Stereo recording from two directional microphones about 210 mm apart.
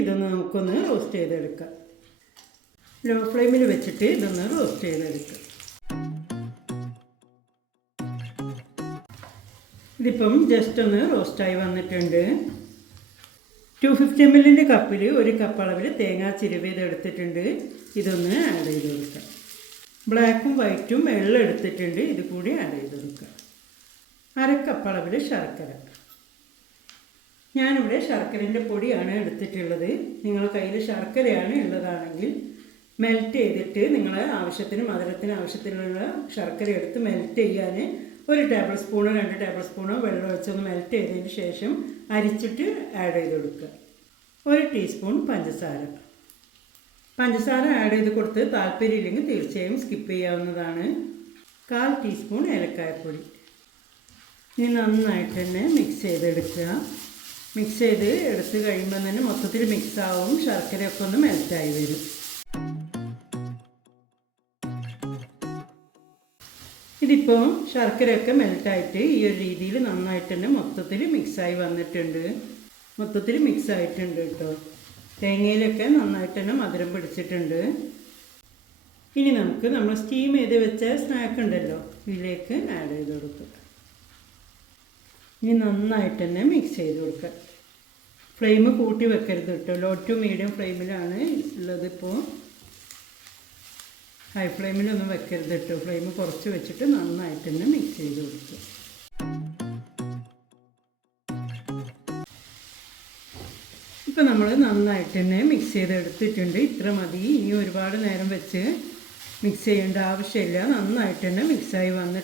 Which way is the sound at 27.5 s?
50° left (ahead or behind).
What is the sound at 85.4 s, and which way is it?
Speech, 40° left (ahead or behind).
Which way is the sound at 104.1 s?
50° left (ahead or behind).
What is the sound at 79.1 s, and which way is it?
Speech, 40° left (ahead or behind).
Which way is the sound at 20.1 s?
40° left (ahead or behind).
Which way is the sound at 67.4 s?
45° left (ahead or behind).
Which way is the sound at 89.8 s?
40° left (ahead or behind).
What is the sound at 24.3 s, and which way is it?
Speech, 45° left (ahead or behind).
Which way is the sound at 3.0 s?
50° left (ahead or behind).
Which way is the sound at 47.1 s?
50° left (ahead or behind).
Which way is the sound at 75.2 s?
45° left (ahead or behind).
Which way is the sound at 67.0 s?
50° left (ahead or behind).